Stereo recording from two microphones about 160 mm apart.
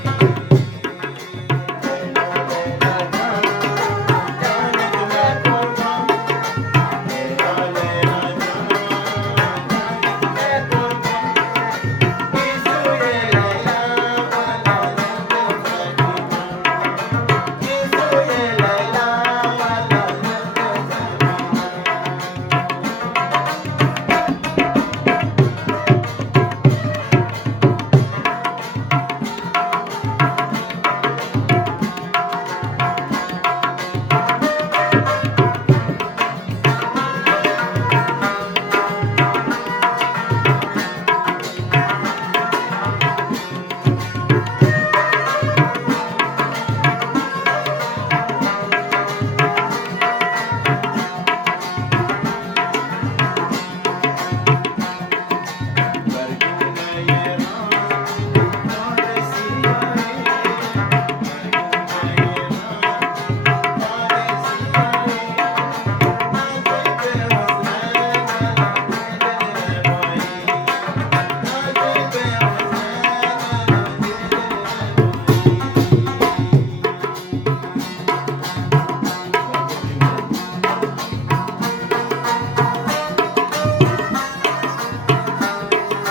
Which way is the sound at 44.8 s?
35° right (ahead or behind).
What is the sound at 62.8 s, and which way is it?
Tabla, 10° right (ahead or behind).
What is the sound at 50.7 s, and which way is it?
Music, centre (ahead or behind).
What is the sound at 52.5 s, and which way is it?
Music, 15° left (ahead or behind).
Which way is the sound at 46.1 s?
35° right (ahead or behind).